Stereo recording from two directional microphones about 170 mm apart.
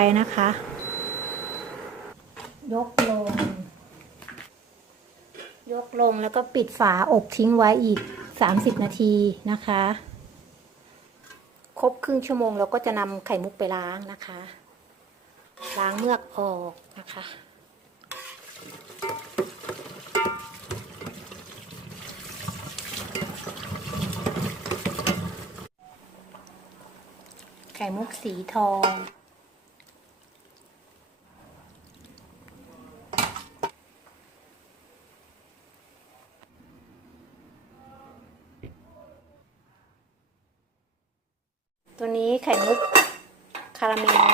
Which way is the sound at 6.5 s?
20° right (ahead or behind).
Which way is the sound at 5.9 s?
55° right (ahead or behind).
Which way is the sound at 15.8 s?
40° right (ahead or behind).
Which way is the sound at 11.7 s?
10° right (ahead or behind).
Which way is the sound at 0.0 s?
45° right (ahead or behind).